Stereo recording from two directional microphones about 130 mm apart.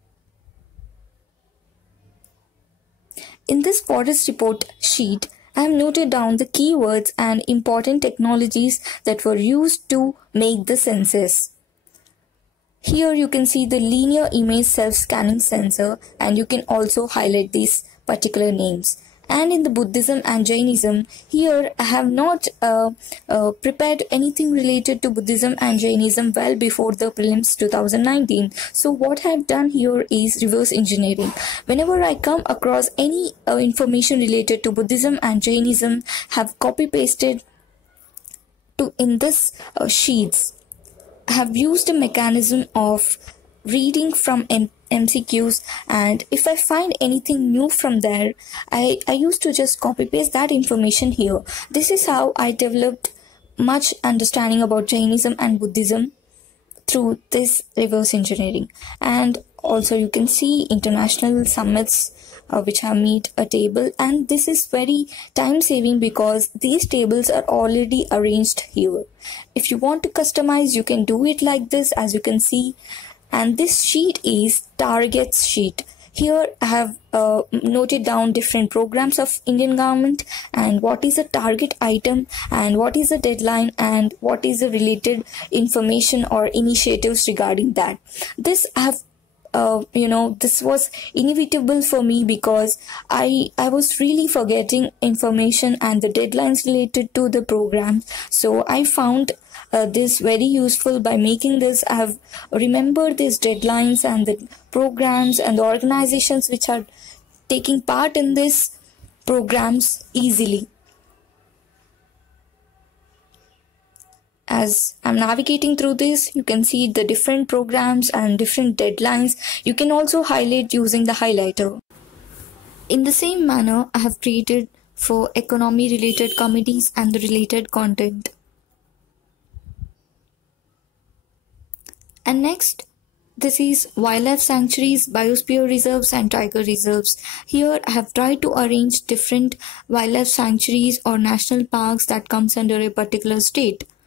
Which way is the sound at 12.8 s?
30° left (ahead or behind).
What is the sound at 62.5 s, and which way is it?
A woman's voice, 25° left (ahead or behind).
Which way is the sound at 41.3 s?
30° left (ahead or behind).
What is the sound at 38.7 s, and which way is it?
A woman's voice, 30° left (ahead or behind).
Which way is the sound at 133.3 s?
45° left (ahead or behind).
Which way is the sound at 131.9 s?
50° left (ahead or behind).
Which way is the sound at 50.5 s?
20° left (ahead or behind).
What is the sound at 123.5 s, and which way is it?
Speech, 45° left (ahead or behind).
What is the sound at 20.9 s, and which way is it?
Speech, 30° left (ahead or behind).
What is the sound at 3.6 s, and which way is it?
A woman's voice, 30° left (ahead or behind).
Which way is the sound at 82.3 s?
35° left (ahead or behind).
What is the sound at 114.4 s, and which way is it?
A woman's voice, 30° left (ahead or behind).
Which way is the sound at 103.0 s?
30° left (ahead or behind).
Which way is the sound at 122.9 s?
50° left (ahead or behind).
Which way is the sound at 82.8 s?
25° left (ahead or behind).